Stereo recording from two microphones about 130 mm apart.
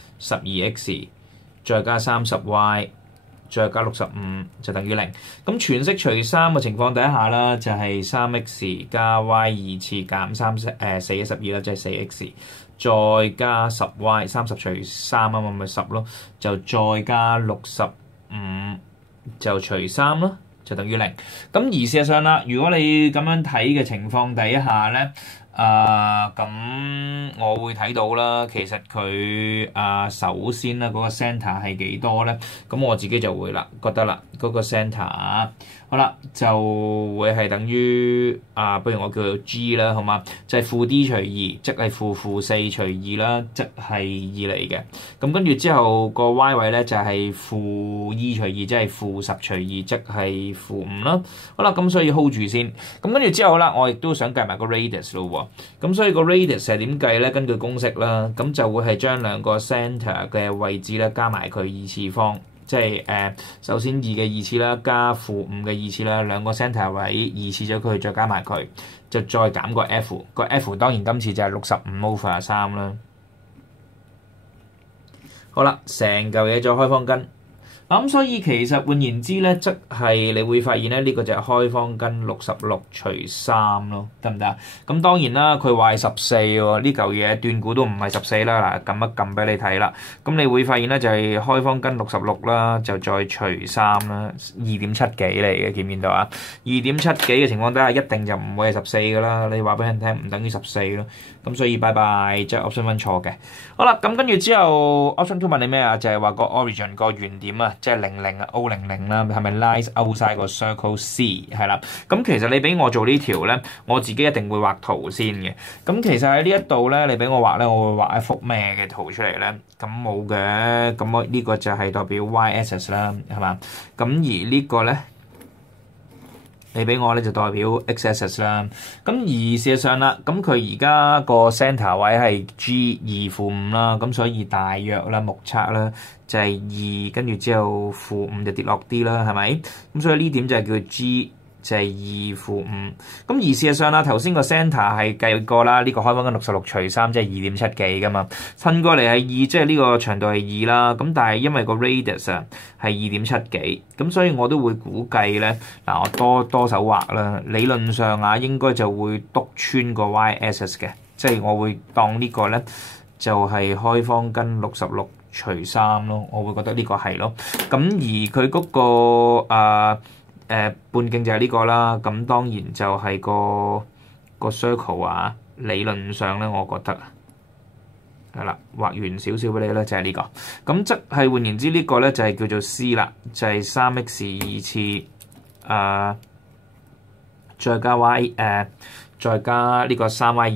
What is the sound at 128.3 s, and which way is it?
Speech, 45° left (ahead or behind).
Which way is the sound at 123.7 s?
25° left (ahead or behind).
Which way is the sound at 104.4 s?
40° left (ahead or behind).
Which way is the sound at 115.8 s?
40° left (ahead or behind).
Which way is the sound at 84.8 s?
40° left (ahead or behind).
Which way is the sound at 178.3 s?
15° left (ahead or behind).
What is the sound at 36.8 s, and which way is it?
Speech, 40° left (ahead or behind).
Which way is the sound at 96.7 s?
Centre (ahead or behind).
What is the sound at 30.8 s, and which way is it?
Speech, 90° left.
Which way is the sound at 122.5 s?
50° left (ahead or behind).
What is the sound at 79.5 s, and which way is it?
Speech, 40° left (ahead or behind).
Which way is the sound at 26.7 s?
50° left (ahead or behind).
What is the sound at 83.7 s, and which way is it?
Speech, 70° left (ahead or behind).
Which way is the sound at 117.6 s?
55° left (ahead or behind).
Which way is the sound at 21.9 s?
60° left (ahead or behind).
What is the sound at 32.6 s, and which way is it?
Speech, 40° left (ahead or behind).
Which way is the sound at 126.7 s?
20° left (ahead or behind).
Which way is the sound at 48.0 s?
55° left (ahead or behind).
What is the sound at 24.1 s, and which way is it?
Speech, 90° left.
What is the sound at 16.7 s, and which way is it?
Speech, 65° left (ahead or behind).